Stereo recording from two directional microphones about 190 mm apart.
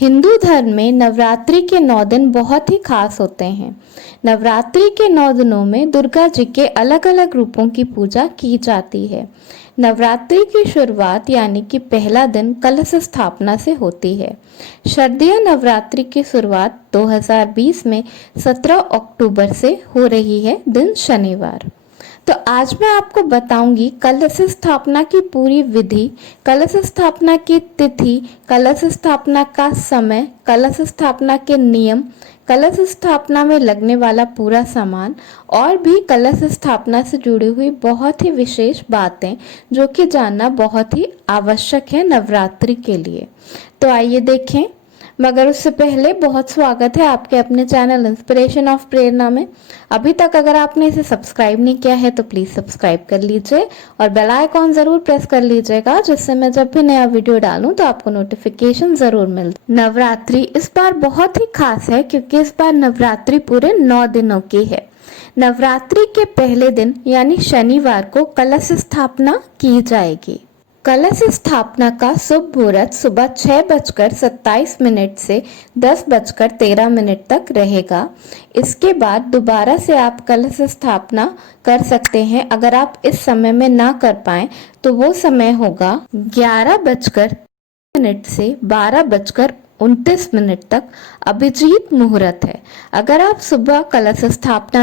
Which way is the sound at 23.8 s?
40° left (ahead or behind).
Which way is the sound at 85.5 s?
45° left (ahead or behind).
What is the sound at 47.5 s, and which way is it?
A woman's voice, 45° left (ahead or behind).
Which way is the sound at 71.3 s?
40° left (ahead or behind).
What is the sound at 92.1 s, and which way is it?
A woman's voice, 50° left (ahead or behind).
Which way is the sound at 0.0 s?
35° left (ahead or behind).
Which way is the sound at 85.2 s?
30° left (ahead or behind).